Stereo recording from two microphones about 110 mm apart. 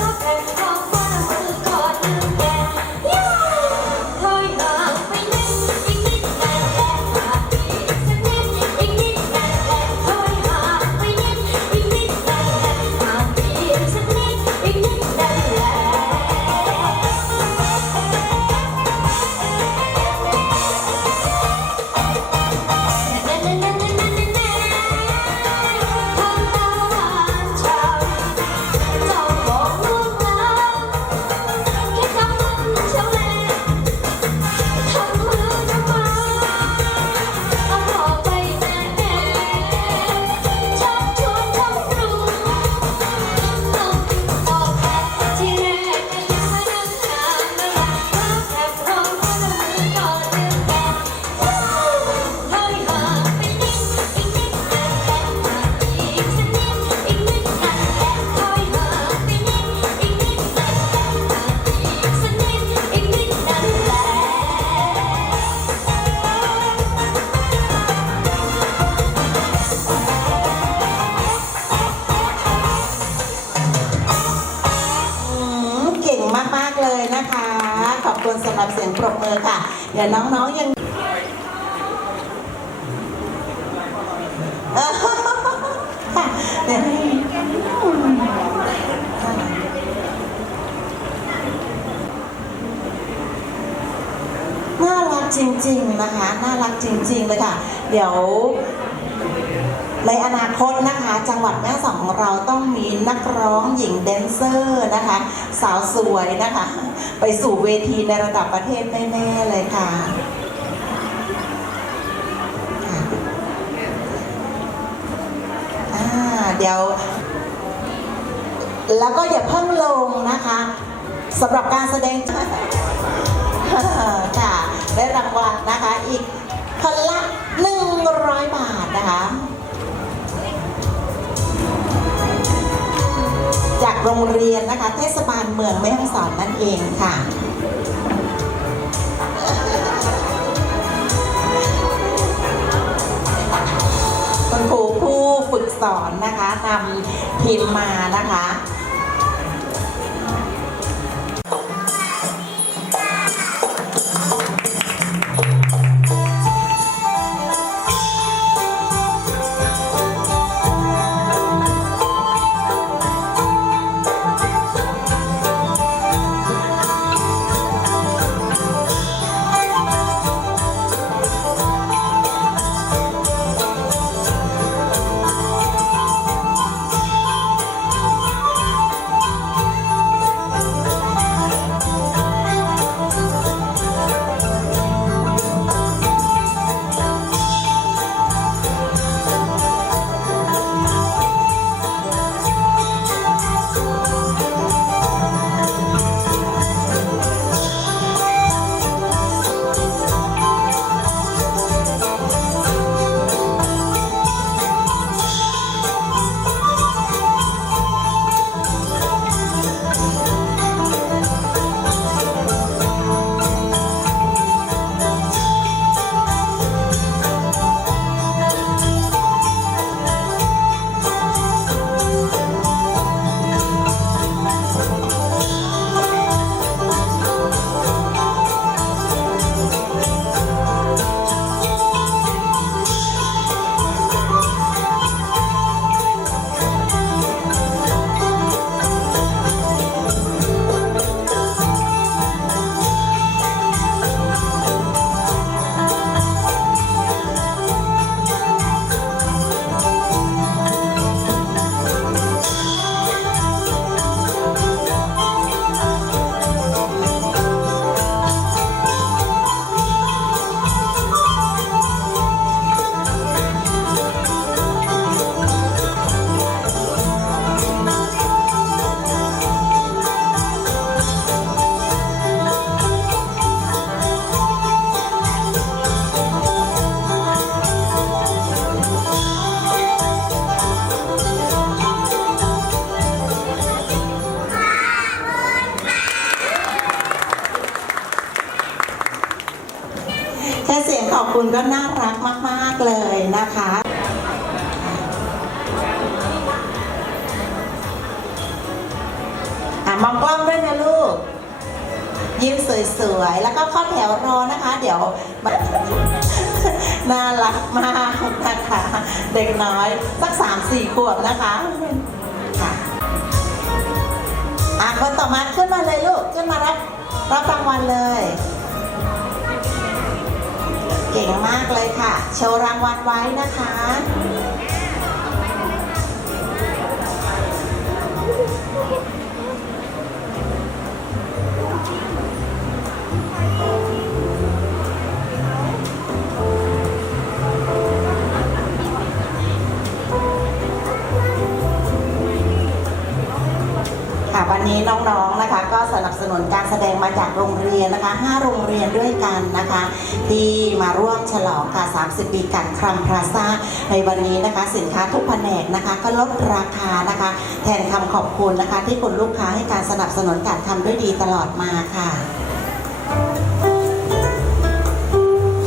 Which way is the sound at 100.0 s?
20° right (ahead or behind).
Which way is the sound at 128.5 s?
20° right (ahead or behind).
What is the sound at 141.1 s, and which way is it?
Music, 20° right (ahead or behind).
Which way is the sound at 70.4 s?
20° right (ahead or behind).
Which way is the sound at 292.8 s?
25° right (ahead or behind).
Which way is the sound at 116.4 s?
25° right (ahead or behind).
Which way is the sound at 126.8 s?
20° right (ahead or behind).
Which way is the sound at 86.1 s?
25° right (ahead or behind).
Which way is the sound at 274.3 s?
20° right (ahead or behind).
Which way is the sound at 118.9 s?
20° right (ahead or behind).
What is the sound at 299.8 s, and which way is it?
A man's voice, 25° right (ahead or behind).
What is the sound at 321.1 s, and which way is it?
A woman's voice, 25° right (ahead or behind).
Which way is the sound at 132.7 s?
20° right (ahead or behind).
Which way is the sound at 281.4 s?
20° right (ahead or behind).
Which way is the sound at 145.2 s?
20° right (ahead or behind).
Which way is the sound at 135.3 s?
20° right (ahead or behind).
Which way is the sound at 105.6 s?
20° right (ahead or behind).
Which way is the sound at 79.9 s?
20° right (ahead or behind).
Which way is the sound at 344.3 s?
25° right (ahead or behind).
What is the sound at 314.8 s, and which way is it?
A woman's voice, 25° right (ahead or behind).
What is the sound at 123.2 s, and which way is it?
Music, 20° right (ahead or behind).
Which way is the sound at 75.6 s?
20° right (ahead or behind).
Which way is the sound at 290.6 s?
25° right (ahead or behind).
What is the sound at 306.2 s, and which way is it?
A woman's voice, 20° right (ahead or behind).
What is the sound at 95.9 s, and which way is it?
A woman's voice, 20° right (ahead or behind).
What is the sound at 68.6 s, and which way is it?
Music, 20° right (ahead or behind).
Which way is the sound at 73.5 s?
20° right (ahead or behind).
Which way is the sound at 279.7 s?
20° right (ahead or behind).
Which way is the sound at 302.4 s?
25° right (ahead or behind).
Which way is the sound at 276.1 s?
20° right (ahead or behind).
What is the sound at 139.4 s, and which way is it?
Music, 20° right (ahead or behind).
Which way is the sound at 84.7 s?
25° right (ahead or behind).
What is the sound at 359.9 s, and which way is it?
A woman's voice, 20° right (ahead or behind).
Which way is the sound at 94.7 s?
20° right (ahead or behind).